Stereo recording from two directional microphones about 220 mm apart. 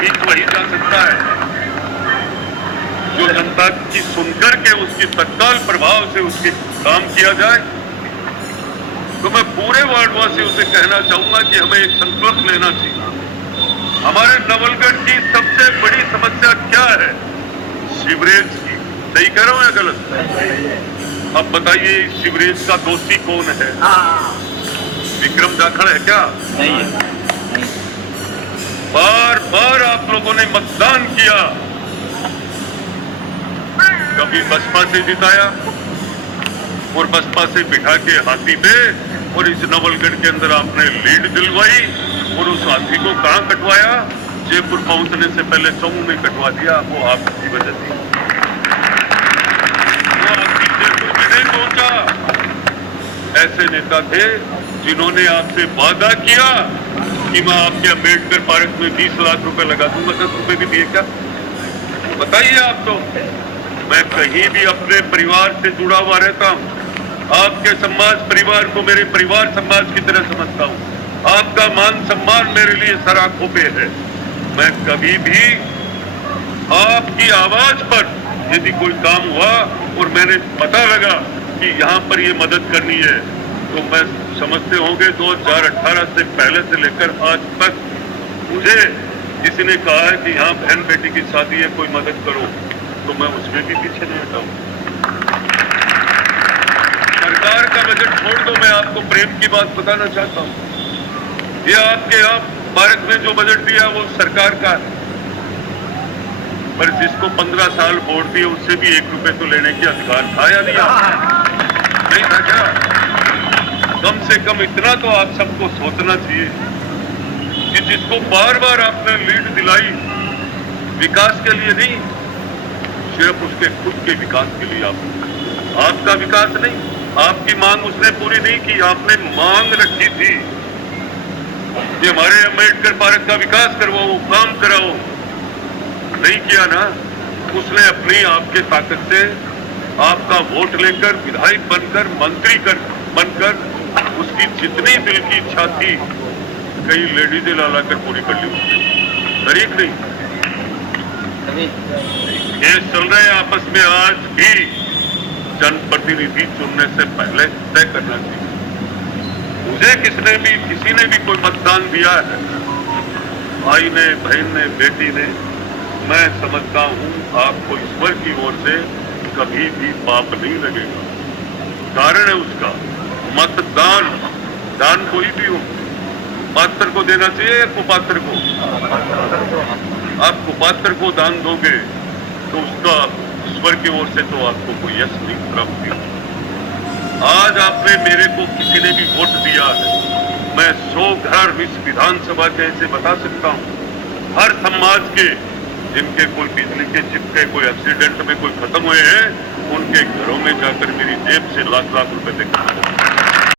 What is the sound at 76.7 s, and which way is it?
A man's voice, 45° right (ahead or behind).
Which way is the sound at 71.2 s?
45° right (ahead or behind).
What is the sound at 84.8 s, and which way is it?
A man's voice, 45° right (ahead or behind).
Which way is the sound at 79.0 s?
45° right (ahead or behind).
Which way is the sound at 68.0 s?
45° right (ahead or behind).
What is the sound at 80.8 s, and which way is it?
A man's voice, 45° right (ahead or behind).